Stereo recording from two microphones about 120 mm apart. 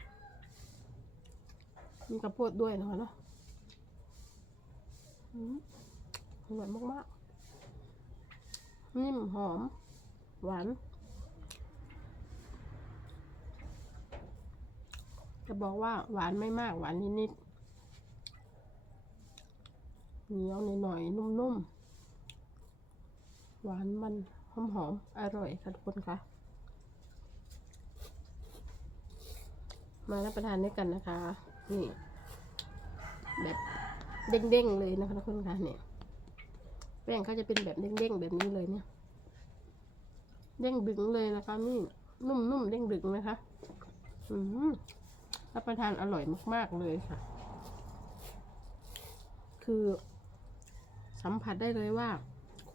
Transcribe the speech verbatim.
มีกระโพดด้วยนะคะเนาะอร่อยมากๆนิ่มหอมหวานจะบอกว่าหวานไม่มากหวานนิดๆเหนียวหน่อยๆนุ่มๆหวานมันหอมๆอร่อยค่ะทุกคนค่ะมารับประทานด้วยกันนะคะนี่แบบเด้งๆเลยนะคะทุกคนค่ะเนี่ยแป้งเขาจะเป็นแบบเด้งๆแบบนี้เลยเนี่ยเด้งดึงเลยนะคะนี่นุ่มๆเด้งดึงนะคะอืมรับประทานอร่อยมากๆเลยค่ะคือสัมผัสได้เลยว่า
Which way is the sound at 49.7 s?
15° left (ahead or behind).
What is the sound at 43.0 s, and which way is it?
Speech, 15° left (ahead or behind).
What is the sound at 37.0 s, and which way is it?
Speech, 25° left (ahead or behind).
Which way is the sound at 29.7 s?
10° left (ahead or behind).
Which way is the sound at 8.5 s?
20° left (ahead or behind).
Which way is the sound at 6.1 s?
20° left (ahead or behind).